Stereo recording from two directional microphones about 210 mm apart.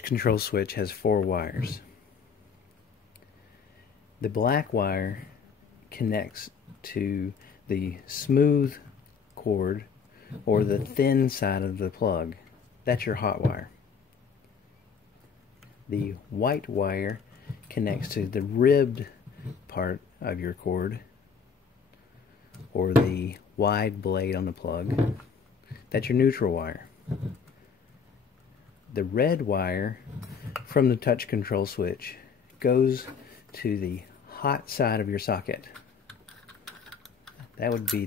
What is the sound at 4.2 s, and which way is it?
Speech, 45° left (ahead or behind).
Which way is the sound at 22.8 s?
45° left (ahead or behind).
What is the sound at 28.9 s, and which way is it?
Speech, 45° left (ahead or behind).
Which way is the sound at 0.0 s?
45° left (ahead or behind).